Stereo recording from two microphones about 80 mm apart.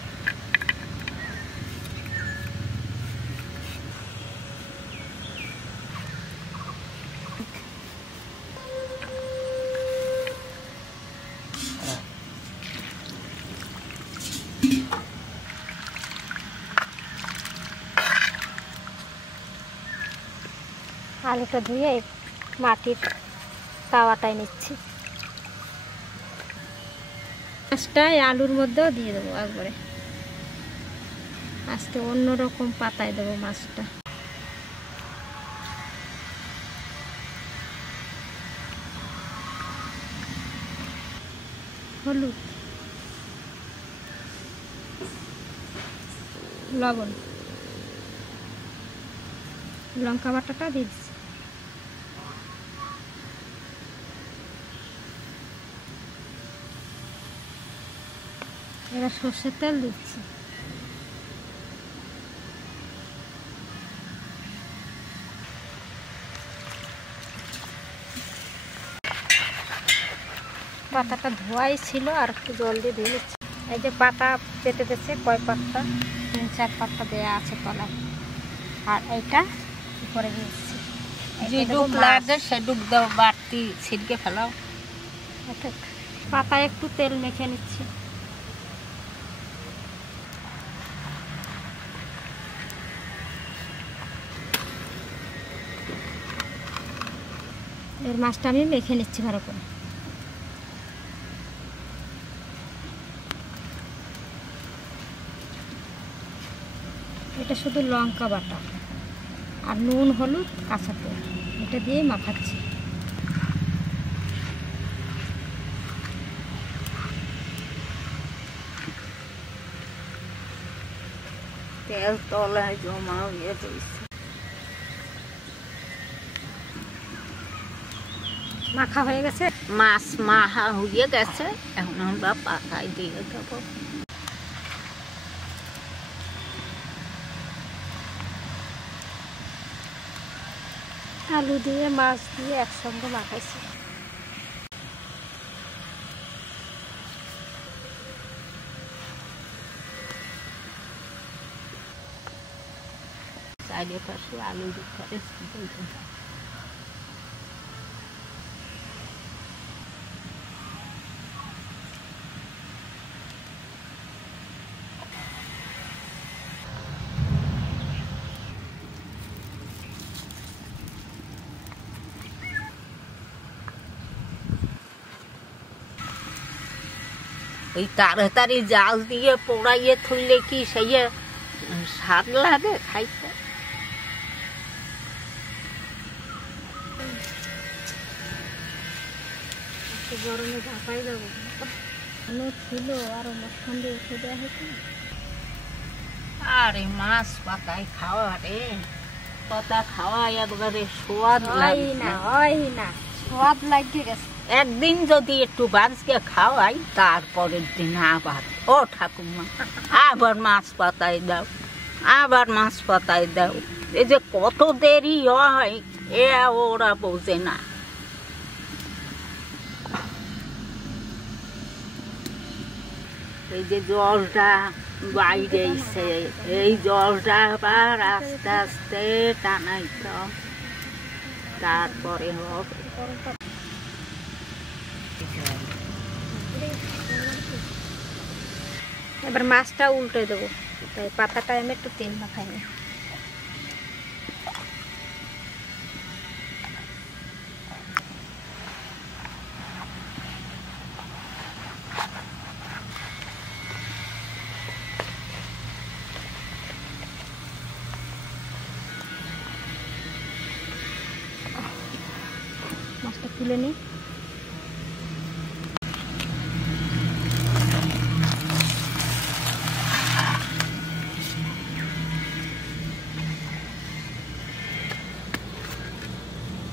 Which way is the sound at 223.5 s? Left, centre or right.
Right.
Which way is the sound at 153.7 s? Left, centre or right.
Centre.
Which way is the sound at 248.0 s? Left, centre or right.
Centre.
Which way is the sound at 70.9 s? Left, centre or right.
Centre.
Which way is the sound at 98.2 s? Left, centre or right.
Centre.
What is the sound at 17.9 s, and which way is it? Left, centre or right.
Stir, centre.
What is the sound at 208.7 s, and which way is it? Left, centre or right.
Speech, centre.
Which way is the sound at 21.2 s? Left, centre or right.
Centre.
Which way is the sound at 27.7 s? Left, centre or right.
Centre.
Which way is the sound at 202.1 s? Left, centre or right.
Centre.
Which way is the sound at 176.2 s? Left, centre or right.
Left.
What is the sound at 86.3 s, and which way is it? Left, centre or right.
Speech, centre.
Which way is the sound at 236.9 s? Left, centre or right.
Centre.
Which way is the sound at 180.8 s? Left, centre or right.
Centre.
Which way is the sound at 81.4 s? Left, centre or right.
Centre.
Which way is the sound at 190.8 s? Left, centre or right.
Centre.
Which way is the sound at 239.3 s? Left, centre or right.
Centre.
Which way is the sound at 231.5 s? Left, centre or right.
Right.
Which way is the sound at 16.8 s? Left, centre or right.
Centre.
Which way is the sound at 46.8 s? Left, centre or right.
Centre.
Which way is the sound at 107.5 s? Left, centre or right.
Centre.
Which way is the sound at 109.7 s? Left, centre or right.
Centre.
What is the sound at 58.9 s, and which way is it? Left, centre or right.
Speech, centre.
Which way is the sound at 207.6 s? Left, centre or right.
Left.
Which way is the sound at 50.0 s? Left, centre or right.
Centre.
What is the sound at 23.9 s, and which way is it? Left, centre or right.
Speech, right.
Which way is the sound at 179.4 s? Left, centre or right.
Centre.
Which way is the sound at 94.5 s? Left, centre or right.
Centre.